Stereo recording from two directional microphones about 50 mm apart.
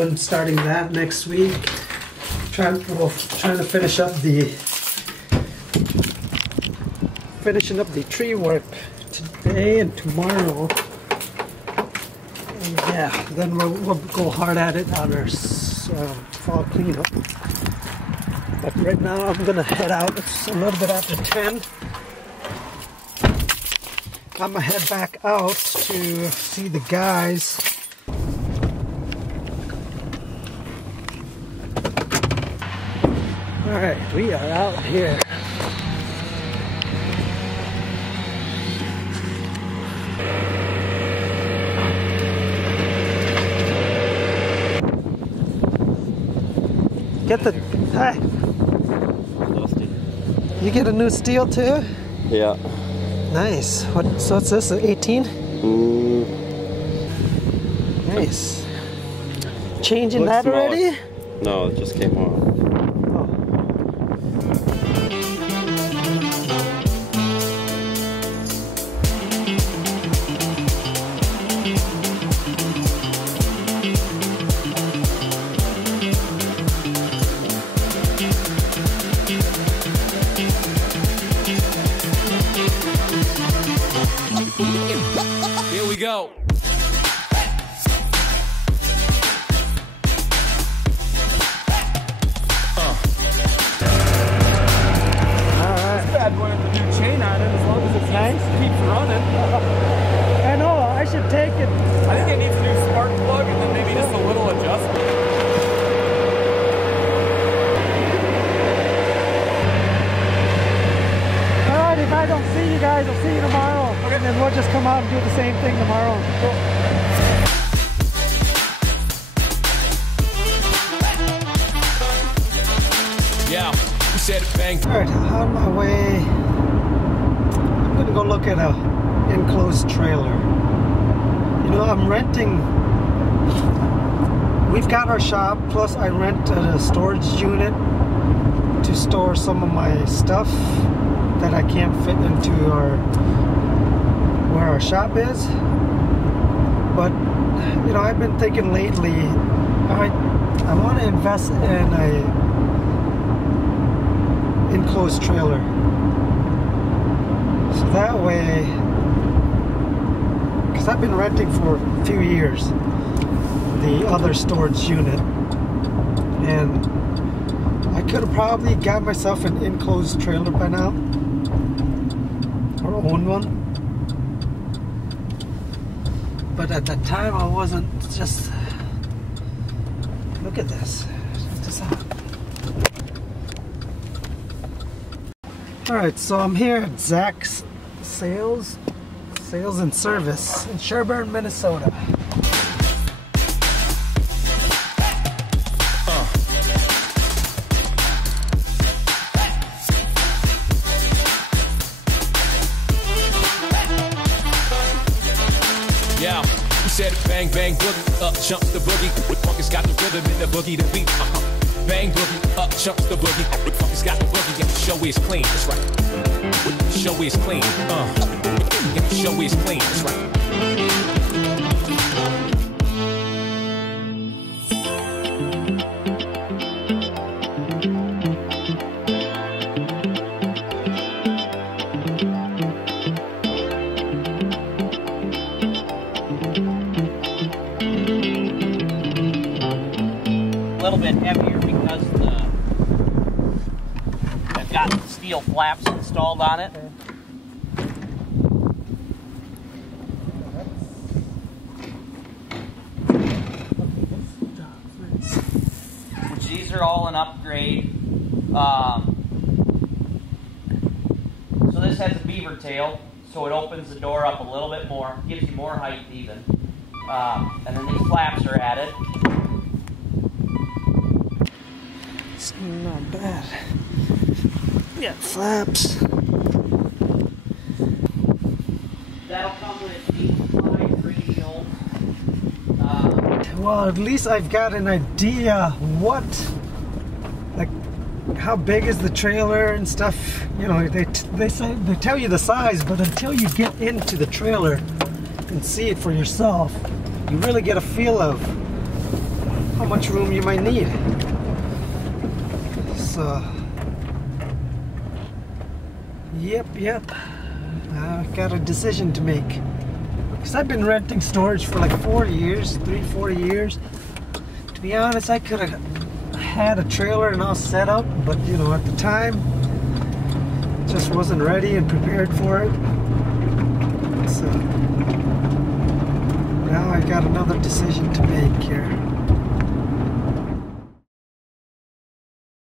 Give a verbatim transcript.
I'm starting that next week. Trying, well, trying to finish up the finishing up the tree work today and tomorrow. And yeah, then we'll, we'll go hard at it on our uh, fall cleanup. But right now I'm gonna head out. It's a little bit after ten. I'm gonna head back out to see the guys. Alright, we are out here. Get the... Hi! You get a new steel too? Yeah. Nice. What? So what's this? eighteen? Mm. Nice. Changing that already? No, it just came off. Here we go. Uh. Alright. It's bad when it's a new chain on it, as long as it's nice, keeps running. I know, I should take it. I think it needs a new spark plug and then maybe just a little adjustment. Alright, if I don't see you guys, I'll see you tomorrow. Okay. And then we'll just come out and do the same thing tomorrow. Cool. Yeah, we said it bang. Alright, on my way, I'm gonna go look at a enclosed trailer. You know, I'm renting, we've got our shop, plus I rent a storage unit to store some of my stuff that I can't fit into our where our shop is. But you know, I've been thinking lately, I I want to invest in a enclosed trailer, so that way, because I've been renting for a few years the other storage unit, and I could have probably got myself an enclosed trailer by now, or own one. But at that time I wasn't just... Look at this. Check this out. Alright, so I'm here at Zach's Sales, Sales and Service in Sherburne, Minnesota. Yeah, he said bang, bang, boogie, up jumps the boogie. Funky's got the rhythm in the boogie, the beat. Uh-huh. Bang, boogie, up jumps the boogie. Funky's got the boogie, and the show is clean, that's right. The show is clean, uh. And the show is clean, that's right. A little bit heavier because the I've got steel flaps installed on it. Which these are all an upgrade. Um, so this has a beaver tail, so it opens the door up a little bit more, gives you more height even. Um, and then these flaps are added. It's not bad. We got flaps. That'll come with eight radial. Uh, well, at least I've got an idea what, like, how big is the trailer and stuff. You know, they they say they tell you the size, but until you get into the trailer and see it for yourself, you really get a feel of how much room you might need. So, yep, yep, I've got a decision to make. Because I've been renting storage for like four years, three, four years. To be honest, I could have had a trailer and all set up, but you know, at the time, just wasn't ready and prepared for it. So, now I got another decision to make here.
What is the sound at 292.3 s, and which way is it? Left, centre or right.
Speech, centre.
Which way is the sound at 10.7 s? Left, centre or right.
Right.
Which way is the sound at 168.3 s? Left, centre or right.
Centre.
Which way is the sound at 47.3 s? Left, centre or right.
Centre.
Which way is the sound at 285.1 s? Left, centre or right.
Right.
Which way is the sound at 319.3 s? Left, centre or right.
Right.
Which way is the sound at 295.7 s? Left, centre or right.
Centre.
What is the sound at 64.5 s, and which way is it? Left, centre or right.
Music, centre.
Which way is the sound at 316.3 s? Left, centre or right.
Right.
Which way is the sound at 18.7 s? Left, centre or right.
Centre.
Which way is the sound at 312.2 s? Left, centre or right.
Centre.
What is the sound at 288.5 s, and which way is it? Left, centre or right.
Speech, right.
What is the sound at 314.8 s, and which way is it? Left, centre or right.
Speech, centre.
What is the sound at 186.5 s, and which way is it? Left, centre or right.
Speech, centre.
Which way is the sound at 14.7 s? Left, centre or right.
Right.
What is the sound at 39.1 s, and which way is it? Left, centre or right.
Vehicle, centre.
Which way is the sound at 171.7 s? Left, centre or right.
Right.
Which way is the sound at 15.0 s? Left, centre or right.
Centre.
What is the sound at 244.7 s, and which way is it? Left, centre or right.
Speech, centre.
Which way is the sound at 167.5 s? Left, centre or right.
Centre.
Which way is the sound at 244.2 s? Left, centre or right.
Centre.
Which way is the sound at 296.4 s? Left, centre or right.
Centre.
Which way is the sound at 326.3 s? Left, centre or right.
Centre.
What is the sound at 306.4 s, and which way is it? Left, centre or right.
Speech, centre.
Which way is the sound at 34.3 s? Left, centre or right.
Right.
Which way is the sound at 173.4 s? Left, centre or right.
Right.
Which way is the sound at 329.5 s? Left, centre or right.
Centre.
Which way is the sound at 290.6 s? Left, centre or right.
Centre.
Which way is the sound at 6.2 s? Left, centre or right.
Right.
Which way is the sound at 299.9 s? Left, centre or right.
Centre.